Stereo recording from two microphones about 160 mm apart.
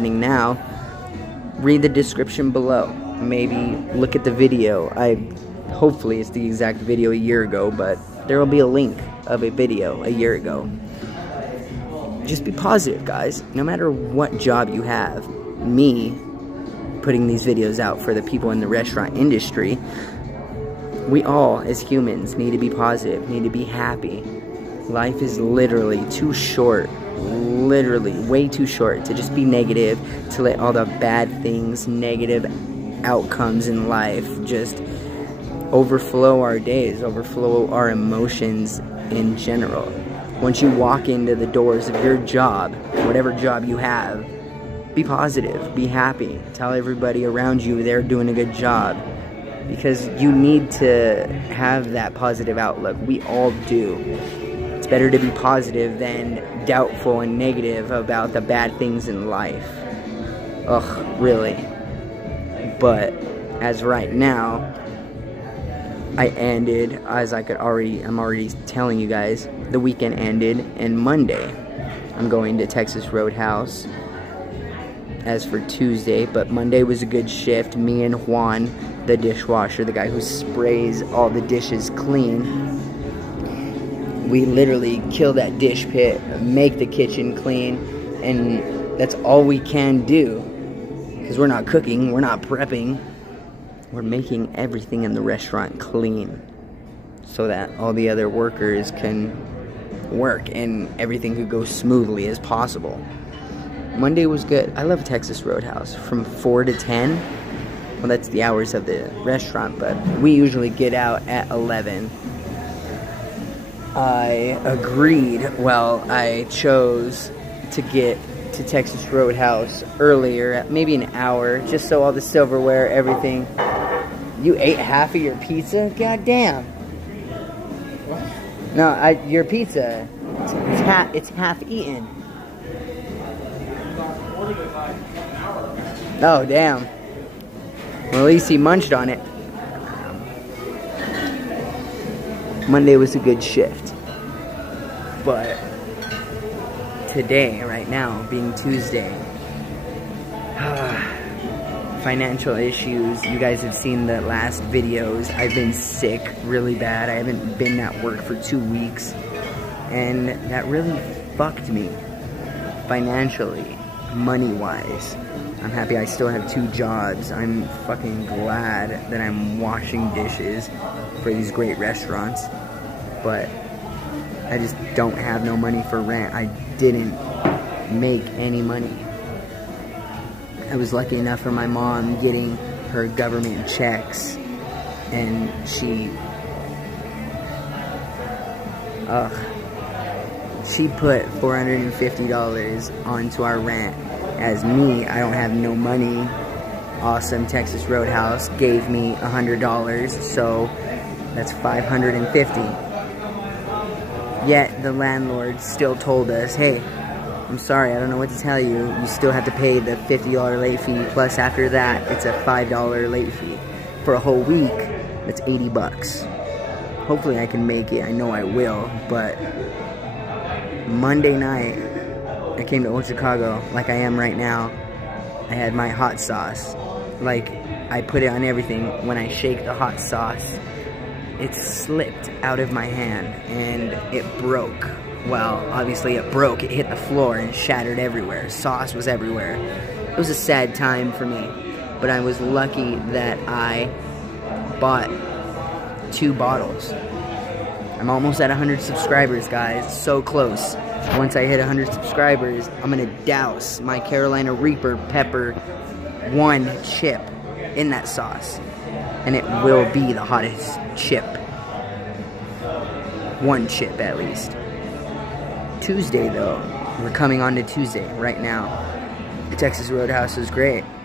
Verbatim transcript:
Now, read the description below. Maybe look at the video. I hopefully it's the exact video a year ago, but there will be a link of a video a year ago. Just be positive, guys. No matter what job you have, me putting these videos out for the people in the restaurant industry, we all as humans need to be positive, need to be happy. Life is literally too short, literally way too short to just be negative, to let all the bad things, negative outcomes in life just overflow our days, overflow our emotions in general. Once you walk into the doors of your job, whatever job you have, be positive, be happy, tell everybody around you they're doing a good job, because you need to have that positive outlook. We all do. It's better to be positive than doubtful and negative about the bad things in life. Ugh, really. But as right now, I ended, as I could already, I'm already telling you guys, the weekend ended, and Monday I'm going to Texas Roadhouse. As for Tuesday, but Monday was a good shift. Me and Juan, the dishwasher, the guy who sprays all the dishes clean, we literally kill that dish pit, make the kitchen clean, and that's all we can do, because we're not cooking, we're not prepping, we're making everything in the restaurant clean so that all the other workers can work and everything could go smoothly as possible. Monday was good. I love Texas Roadhouse. From four to ten, well, that's the hours of the restaurant, but we usually get out at eleven. I agreed, well, I chose to get to Texas Roadhouse earlier, maybe an hour, just so all the silverware, everything. You ate half of your pizza? God damn. No, I, your pizza, it's, it's, half, it's half eaten. Oh, damn. Well, at least he munched on it. Monday was a good shift. But today, right now, being Tuesday, financial issues. You guys have seen the last videos. I've been sick really bad. I haven't been at work for two weeks. And that really fucked me financially, money-wise. I'm happy I still have two jobs. I'm fucking glad that I'm washing dishes for these great restaurants. But I just don't have no money for rent. I didn't make any money. I was lucky enough for my mom getting her government checks, and she, ugh, she put four hundred fifty dollars onto our rent. As me, I don't have no money. Awesome Texas Roadhouse gave me one hundred dollars, so that's five hundred fifty dollars. Yet the landlord still told us, hey, I'm sorry, I don't know what to tell you. You still have to pay the fifty dollar late fee, plus after that, it's a five dollar late fee. For a whole week, that's eighty bucks. Hopefully I can make it, I know I will, but Monday night, I came to Old Chicago, like I am right now. I had my hot sauce. Like, I put it on everything. When I shake the hot sauce, it slipped out of my hand, and it broke. Well, obviously it broke. It hit the floor and shattered everywhere. Sauce was everywhere. It was a sad time for me, but I was lucky that I bought two bottles. I'm almost at one hundred subscribers, guys. So close. Once I hit one hundred subscribers, I'm gonna douse my Carolina Reaper Pepper one chip in that sauce, and it will be the hottest chip. One chip at least. Tuesday though, we're coming on to Tuesday right now. The Texas Roadhouse is great.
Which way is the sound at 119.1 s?
25° left (ahead or behind).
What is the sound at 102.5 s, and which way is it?
Speech, 10° left (ahead or behind).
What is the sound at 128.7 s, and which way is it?
Speech, 25° left (ahead or behind).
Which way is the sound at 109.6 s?
15° left (ahead or behind).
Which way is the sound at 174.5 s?
20° left (ahead or behind).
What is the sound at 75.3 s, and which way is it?
Speech, 35° left (ahead or behind).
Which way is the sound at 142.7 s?
15° left (ahead or behind).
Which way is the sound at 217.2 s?
20° left (ahead or behind).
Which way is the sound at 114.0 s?
20° left (ahead or behind).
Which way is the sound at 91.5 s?
35° left (ahead or behind).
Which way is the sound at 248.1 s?
25° left (ahead or behind).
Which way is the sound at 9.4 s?
45° left (ahead or behind).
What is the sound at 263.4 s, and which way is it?
A man's voice, 20° left (ahead or behind).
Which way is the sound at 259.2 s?
20° left (ahead or behind).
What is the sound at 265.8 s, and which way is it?
A man's voice, 20° left (ahead or behind).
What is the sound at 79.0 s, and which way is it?
Speech, 40° left (ahead or behind).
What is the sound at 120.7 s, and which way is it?
Speech, 40° left (ahead or behind).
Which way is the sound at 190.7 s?
15° left (ahead or behind).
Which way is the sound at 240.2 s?
20° left (ahead or behind).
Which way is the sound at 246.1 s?
20° left (ahead or behind).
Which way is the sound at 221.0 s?
20° left (ahead or behind).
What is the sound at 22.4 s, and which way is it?
Speech, 30° left (ahead or behind).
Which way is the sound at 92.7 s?
45° left (ahead or behind).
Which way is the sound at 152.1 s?
10° left (ahead or behind).